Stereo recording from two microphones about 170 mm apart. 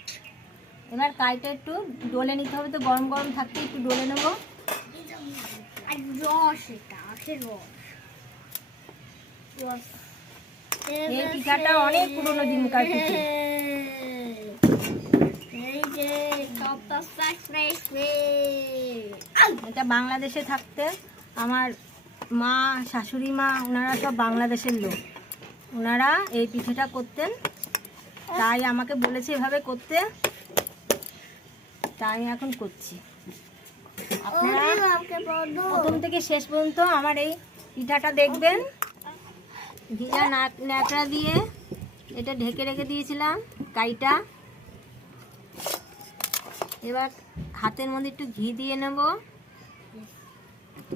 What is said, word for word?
এবার কাইটা একটু ডলে নিতে হবে, তো গরম গরম থাকতে একটু ডলে নেব। আর রস, এটা আছে রস রস এই পিঠাটা অনেক পুরনো দিনকার পিঠা। এই যে টপটা ফ্রেশ ফ্রেশ, এটা বাংলাদেশে থাকতে আমার মা শাশুড়ি মা ওনারা সব বাংলাদেশের লোক, ওনারা এই পিঠেটা করতেন, তাই আমাকে বলেছে এভাবে করতে, তাই আমি এখন করছি। আপনারা প্রথম থেকে শেষ পর্যন্ত আমার এই পিঠাটা দেখবেন। ভিজা ন্যাকড়া দিয়ে এটা ঢেকে রেখে দিয়েছিলাম কাইটা। এবার হাতের মধ্যে একটু ঘি দিয়ে নেব।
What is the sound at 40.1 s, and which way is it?
Speech, 10° left (ahead or behind).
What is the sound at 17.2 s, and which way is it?
Child singing, 80° left.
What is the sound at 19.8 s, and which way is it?
A woman's voice, 5° left (ahead or behind).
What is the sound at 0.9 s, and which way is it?
A woman's voice, 15° left (ahead or behind).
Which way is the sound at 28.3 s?
10° left (ahead or behind).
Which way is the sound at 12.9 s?
90° left.